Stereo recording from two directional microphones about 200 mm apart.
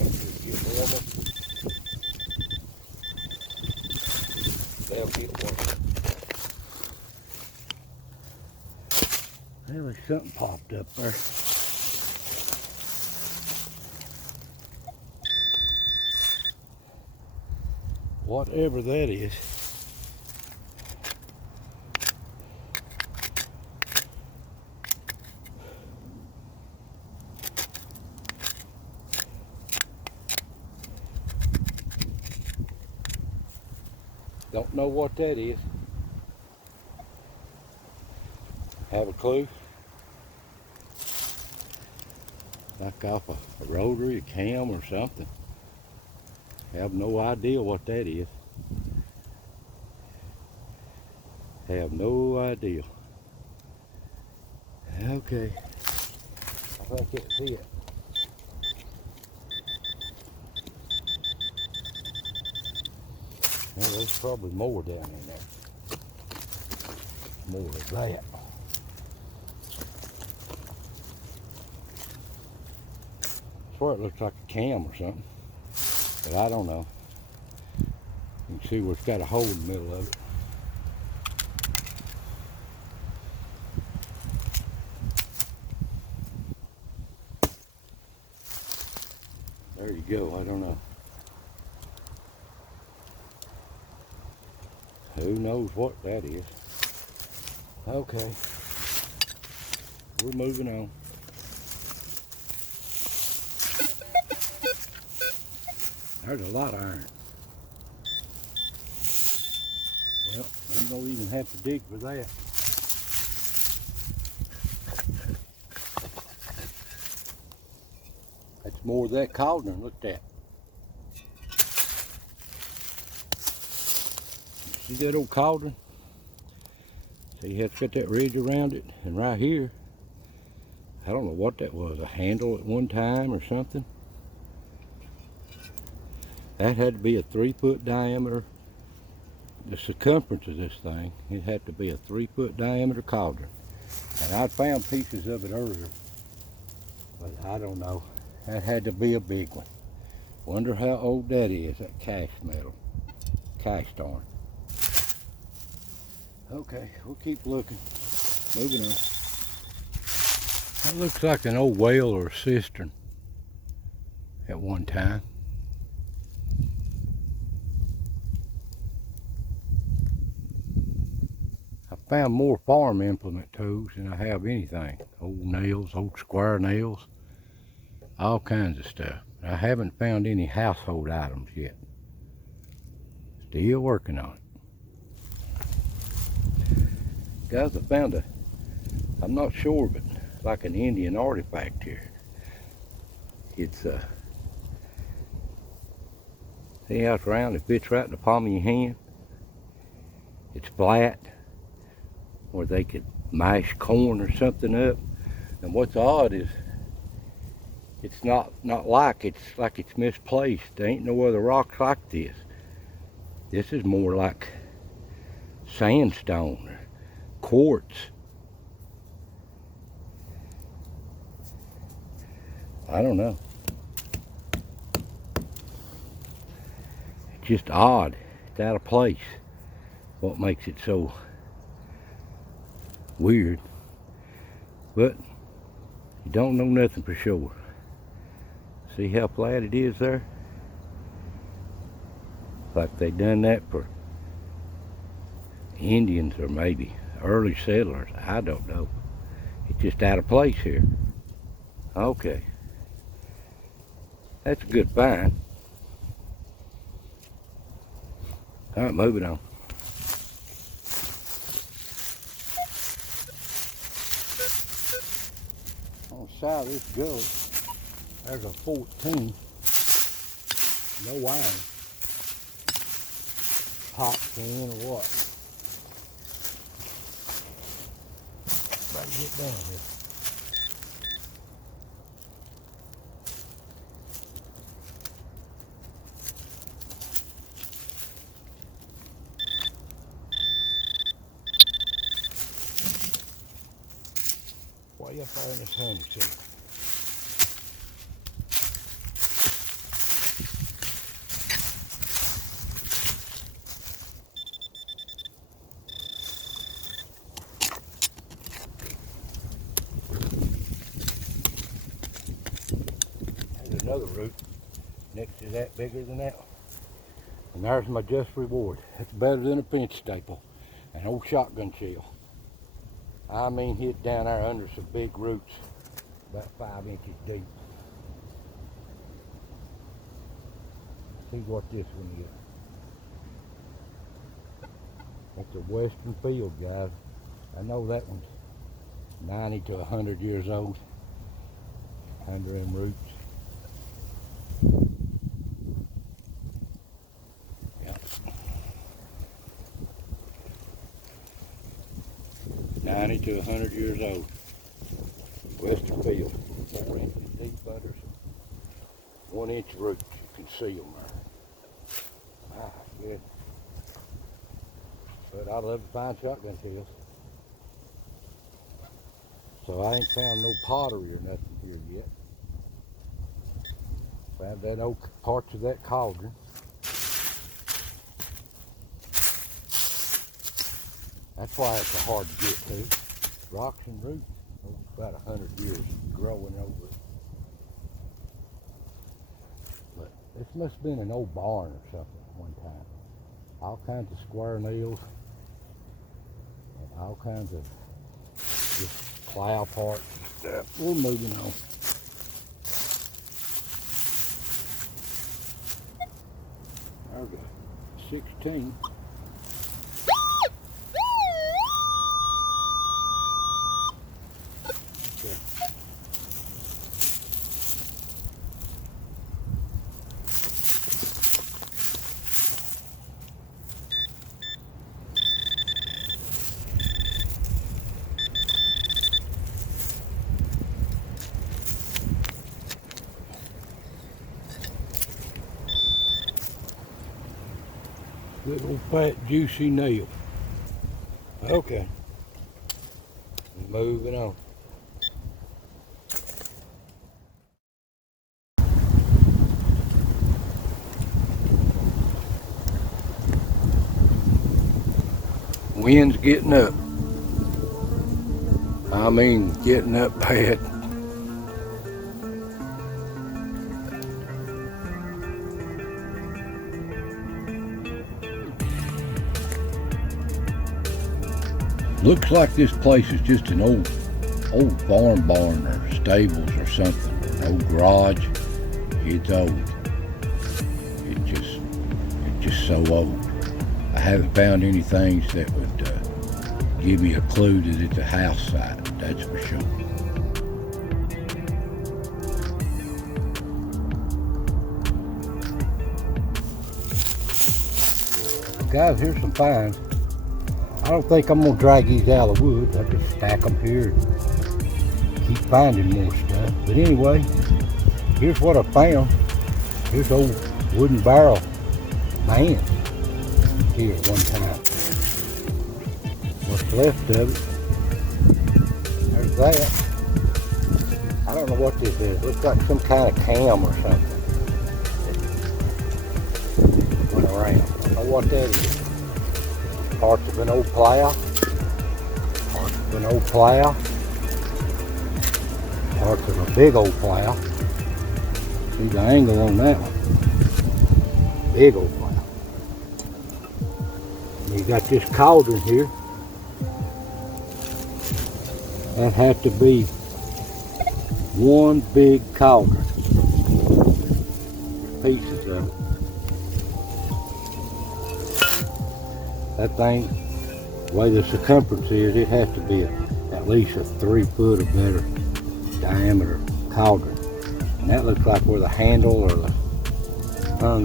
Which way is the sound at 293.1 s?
25° left (ahead or behind).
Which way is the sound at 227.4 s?
5° left (ahead or behind).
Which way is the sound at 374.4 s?
25° left (ahead or behind).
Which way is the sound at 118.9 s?
20° right (ahead or behind).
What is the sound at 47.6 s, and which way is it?
Speech, 40° left (ahead or behind).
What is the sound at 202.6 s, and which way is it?
Speech, 10° left (ahead or behind).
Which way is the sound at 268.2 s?
20° left (ahead or behind).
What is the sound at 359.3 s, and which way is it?
Speech, 20° left (ahead or behind).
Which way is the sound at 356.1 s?
30° left (ahead or behind).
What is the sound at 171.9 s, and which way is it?
Speech, 15° left (ahead or behind).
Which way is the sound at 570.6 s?
15° right (ahead or behind).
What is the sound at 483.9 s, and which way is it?
Speech, 35° left (ahead or behind).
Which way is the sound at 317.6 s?
10° left (ahead or behind).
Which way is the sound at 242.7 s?
10° left (ahead or behind).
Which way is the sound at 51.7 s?
40° left (ahead or behind).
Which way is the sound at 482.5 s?
35° left (ahead or behind).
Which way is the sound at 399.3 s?
25° left (ahead or behind).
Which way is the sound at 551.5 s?
20° right (ahead or behind).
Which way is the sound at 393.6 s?
20° left (ahead or behind).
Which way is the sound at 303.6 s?
15° left (ahead or behind).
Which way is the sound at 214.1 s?
5° left (ahead or behind).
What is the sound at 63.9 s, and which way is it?
Speech, 20° left (ahead or behind).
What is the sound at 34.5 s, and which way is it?
Speech, 25° left (ahead or behind).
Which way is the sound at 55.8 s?
20° left (ahead or behind).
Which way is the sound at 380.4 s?
25° right (ahead or behind).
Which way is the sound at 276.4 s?
15° left (ahead or behind).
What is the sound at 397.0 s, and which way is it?
Speech, 25° left (ahead or behind).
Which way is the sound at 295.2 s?
15° left (ahead or behind).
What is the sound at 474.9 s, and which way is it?
Speech, 35° left (ahead or behind).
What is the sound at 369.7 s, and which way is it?
Speech, 20° left (ahead or behind).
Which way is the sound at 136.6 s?
30° right (ahead or behind).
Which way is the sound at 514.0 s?
5° right (ahead or behind).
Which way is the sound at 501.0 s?
15° right (ahead or behind).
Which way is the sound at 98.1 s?
15° left (ahead or behind).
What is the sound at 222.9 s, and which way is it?
Speech, centre (ahead or behind).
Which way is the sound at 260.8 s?
15° left (ahead or behind).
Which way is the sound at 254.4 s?
10° left (ahead or behind).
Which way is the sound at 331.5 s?
25° left (ahead or behind).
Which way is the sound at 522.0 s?
15° right (ahead or behind).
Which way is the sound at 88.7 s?
20° left (ahead or behind).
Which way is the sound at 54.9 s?
40° left (ahead or behind).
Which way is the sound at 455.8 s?
5° left (ahead or behind).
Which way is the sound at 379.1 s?
10° right (ahead or behind).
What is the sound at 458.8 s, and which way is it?
Speech, 20° left (ahead or behind).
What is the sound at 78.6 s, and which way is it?
Speech, 30° left (ahead or behind).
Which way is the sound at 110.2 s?
25° right (ahead or behind).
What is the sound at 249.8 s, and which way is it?
Speech, 5° left (ahead or behind).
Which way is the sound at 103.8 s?
45° right (ahead or behind).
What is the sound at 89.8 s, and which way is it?
Speech, 35° left (ahead or behind).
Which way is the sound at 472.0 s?
35° left (ahead or behind).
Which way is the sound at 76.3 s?
30° left (ahead or behind).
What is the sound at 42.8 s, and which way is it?
Speech, 40° left (ahead or behind).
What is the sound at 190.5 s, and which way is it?
Speech, 5° left (ahead or behind).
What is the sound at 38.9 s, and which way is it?
Speech, 30° left (ahead or behind).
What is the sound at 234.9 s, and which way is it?
Speech, 10° left (ahead or behind).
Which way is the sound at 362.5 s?
30° left (ahead or behind).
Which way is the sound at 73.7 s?
35° left (ahead or behind).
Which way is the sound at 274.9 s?
20° left (ahead or behind).